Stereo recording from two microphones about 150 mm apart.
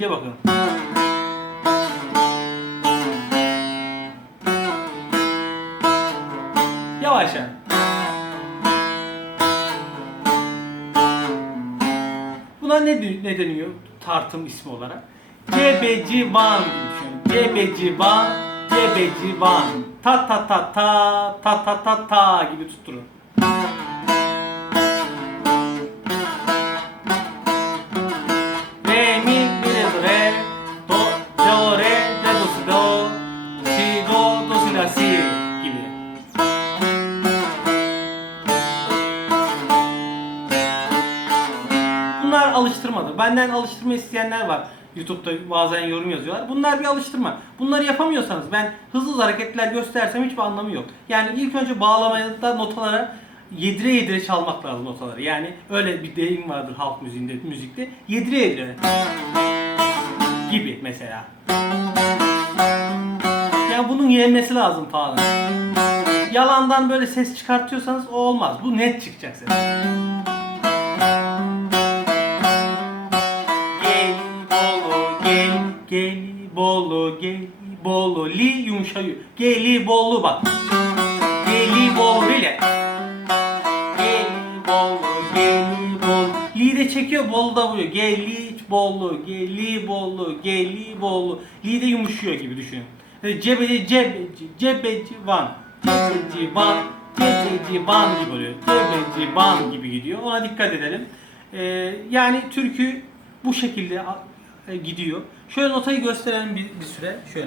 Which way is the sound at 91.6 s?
5° right (ahead or behind).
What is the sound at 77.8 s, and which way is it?
Speech, 10° right (ahead or behind).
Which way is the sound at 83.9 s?
10° right (ahead or behind).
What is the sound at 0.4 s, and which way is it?
Music, 25° right (ahead or behind).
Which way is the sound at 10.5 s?
20° right (ahead or behind).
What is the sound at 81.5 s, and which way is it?
Music, 10° right (ahead or behind).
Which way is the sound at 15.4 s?
10° right (ahead or behind).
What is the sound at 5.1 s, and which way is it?
Music, 20° right (ahead or behind).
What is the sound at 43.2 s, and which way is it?
A man's voice, 10° right (ahead or behind).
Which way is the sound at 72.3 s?
15° right (ahead or behind).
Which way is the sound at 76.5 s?
10° right (ahead or behind).